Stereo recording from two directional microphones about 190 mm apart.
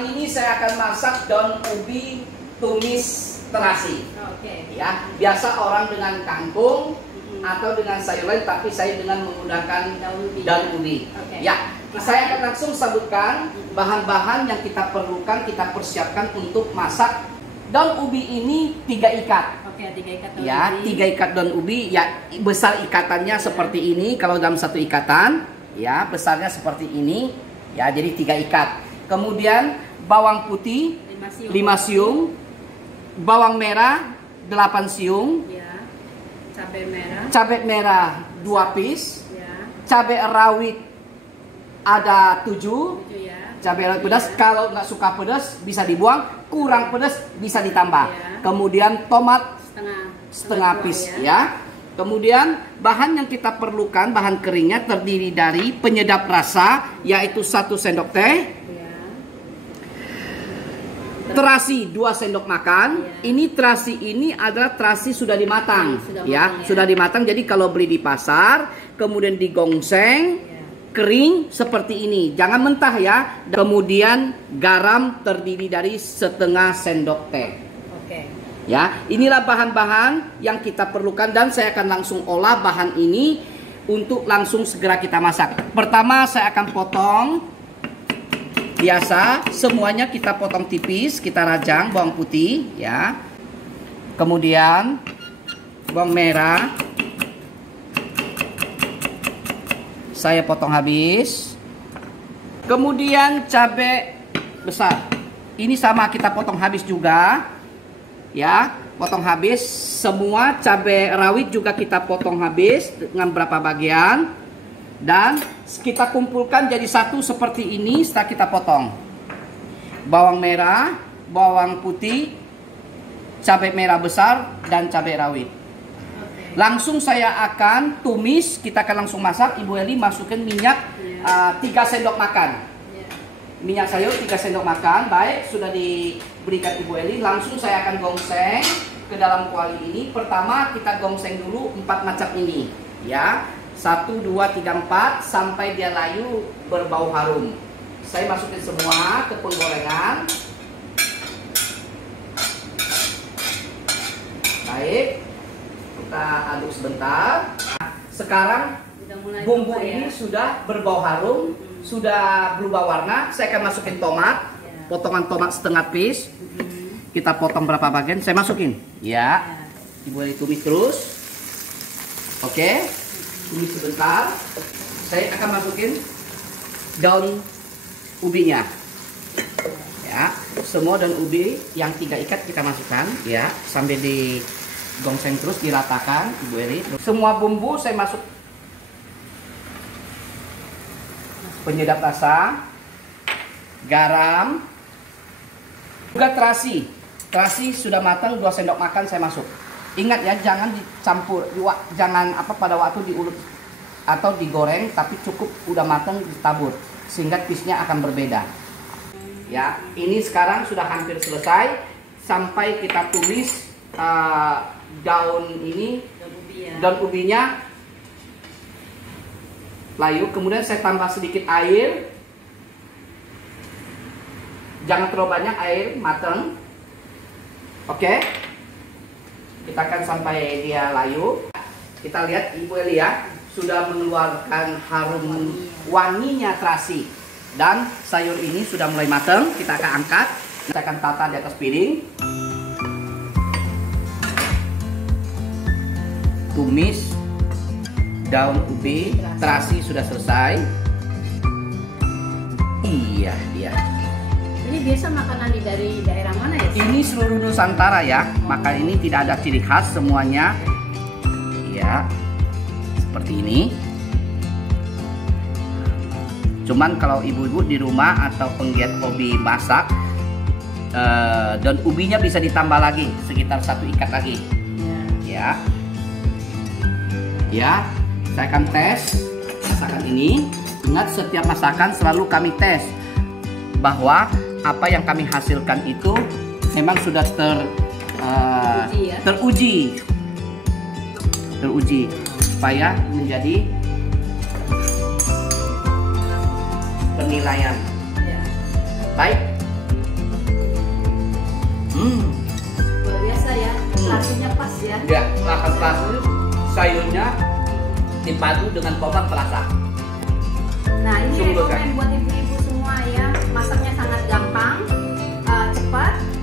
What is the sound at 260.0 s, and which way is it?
Speech, 15° right (ahead or behind).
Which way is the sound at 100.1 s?
5° left (ahead or behind).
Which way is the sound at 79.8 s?
10° left (ahead or behind).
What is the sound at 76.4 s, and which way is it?
A woman's voice, 15° left (ahead or behind).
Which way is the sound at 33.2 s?
Centre (ahead or behind).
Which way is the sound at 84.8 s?
10° right (ahead or behind).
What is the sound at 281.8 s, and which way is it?
Speech, 15° right (ahead or behind).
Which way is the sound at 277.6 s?
15° left (ahead or behind).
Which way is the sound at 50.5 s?
20° left (ahead or behind).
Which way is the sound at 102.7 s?
5° right (ahead or behind).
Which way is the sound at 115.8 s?
10° right (ahead or behind).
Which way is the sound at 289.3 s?
15° right (ahead or behind).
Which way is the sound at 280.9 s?
15° left (ahead or behind).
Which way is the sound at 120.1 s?
5° left (ahead or behind).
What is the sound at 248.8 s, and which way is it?
Speech, centre (ahead or behind).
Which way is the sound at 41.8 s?
15° left (ahead or behind).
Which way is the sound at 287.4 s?
Centre (ahead or behind).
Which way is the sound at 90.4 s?
Centre (ahead or behind).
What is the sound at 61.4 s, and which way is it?
A woman's voice, 5° left (ahead or behind).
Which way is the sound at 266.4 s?
Centre (ahead or behind).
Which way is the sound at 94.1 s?
15° left (ahead or behind).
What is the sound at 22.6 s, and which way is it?
A woman's voice, centre (ahead or behind).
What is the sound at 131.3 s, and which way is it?
A woman's voice, 15° right (ahead or behind).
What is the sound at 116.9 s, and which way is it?
A woman's voice, centre (ahead or behind).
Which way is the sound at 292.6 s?
Centre (ahead or behind).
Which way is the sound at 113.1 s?
Centre (ahead or behind).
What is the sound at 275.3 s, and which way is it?
Speech, centre (ahead or behind).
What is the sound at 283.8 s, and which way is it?
Speech, centre (ahead or behind).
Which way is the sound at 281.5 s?
Centre (ahead or behind).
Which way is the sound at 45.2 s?
15° left (ahead or behind).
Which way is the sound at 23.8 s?
15° left (ahead or behind).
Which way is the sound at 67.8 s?
10° left (ahead or behind).